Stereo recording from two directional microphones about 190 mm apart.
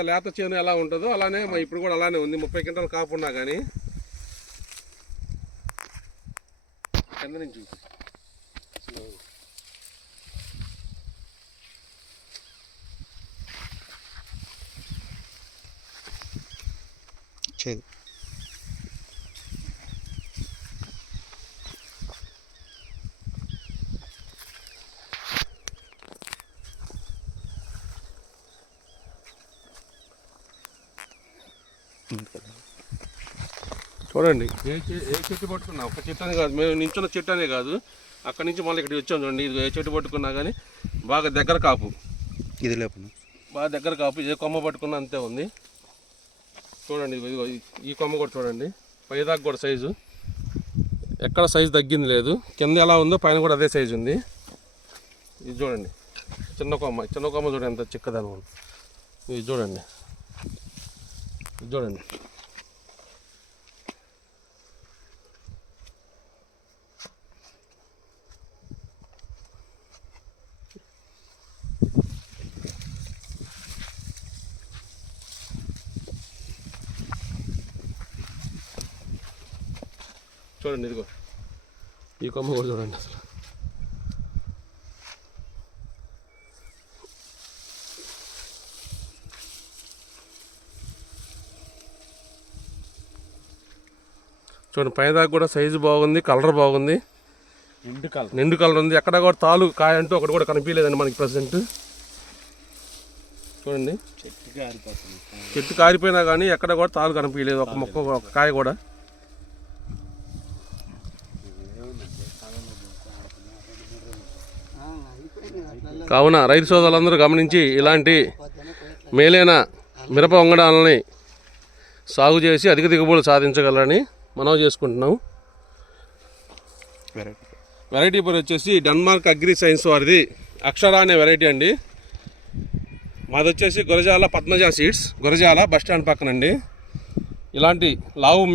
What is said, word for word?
లేత చేను ఎలా ఉంటుందో అలానే ఇప్పుడు కూడా అలానే ఉంది. ముప్పై క్వింటాలు కాపు ఉన్నా కానీ కింద నుంచి చేదు చూడండి ఏ ఏ చెట్టు పట్టుకున్నా ఒక చెట్టు అనే కాదు, మేము నించున్న చెట్టు అనే కాదు, అక్కడి నుంచి మళ్ళీ ఇక్కడికి వచ్చాం చూడండి. ఇది ఏ చెట్టు పట్టుకున్నా కానీ బాగా దగ్గర కాపు, ఇది లేకుండా బాగా దగ్గర కాపు. ఏ కొమ్మ పట్టుకున్నా అంతే ఉంది చూడండి. ఇదిగో ఈ కొమ్మ కూడా చూడండి, పైదాకా కూడా సైజు ఎక్కడ సైజు తగ్గింది లేదు. కింద ఎలా ఉందో పైన కూడా అదే సైజు ఉంది. ఇది చూడండి చిన్న కొమ్మ, చిన్న కొమ్మ చూడండి ఎంత చిక్కదనం. ఇది చూడండి, ఇది చూడండి చూడండి. ఇదిగో ఈ కొమ్మ కూడా చూడండి అసలు. చూడండి పైదాకా కూడా సైజు బాగుంది, కలర్ బాగుంది, నిండు కలర్ నిండు కలర్ ఉంది. ఎక్కడ కూడా తాలు కాయ అంటూ ఒకటి కూడా కనిపించలేదండి మనకి ప్రజెంట్. చూడండి చెట్టు కారిపోయినా కానీ ఎక్కడ కూడా తాలు కనిపించలేదు, ఒక మొక్క ఒక కాయ కూడా. కావున రైతు సోదరులందరూ గమనించి ఇలాంటి మేలైన మిరప వంగడాలని సాగు చేసి అధిక దిగుబడులు సాధించగలరని మనం చేసుకుంటున్నాం. వెరైటీ పేరు వచ్చేసి డెన్మార్క్ అగ్రి సైన్స్ వారిది అక్షర అనే వెరైటీ అండి. మాది వచ్చేసి Gurazala Padmaja seeds, Gurazala bus stand పక్కనండి. ఇలాంటి లావు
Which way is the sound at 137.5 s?
25° right (ahead or behind).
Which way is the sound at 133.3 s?
35° right (ahead or behind).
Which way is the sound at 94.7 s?
15° right (ahead or behind).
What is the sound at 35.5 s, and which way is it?
Speech, 5° right (ahead or behind).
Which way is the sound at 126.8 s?
Centre (ahead or behind).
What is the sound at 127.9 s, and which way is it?
A man's voice, 30° right (ahead or behind).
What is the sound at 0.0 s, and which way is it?
Speech, 60° left (ahead or behind).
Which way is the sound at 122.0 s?
Centre (ahead or behind).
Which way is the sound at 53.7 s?
Centre (ahead or behind).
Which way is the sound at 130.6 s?
25° right (ahead or behind).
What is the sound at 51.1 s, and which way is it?
Speech, 25° right (ahead or behind).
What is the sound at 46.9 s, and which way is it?
Speech, 10° right (ahead or behind).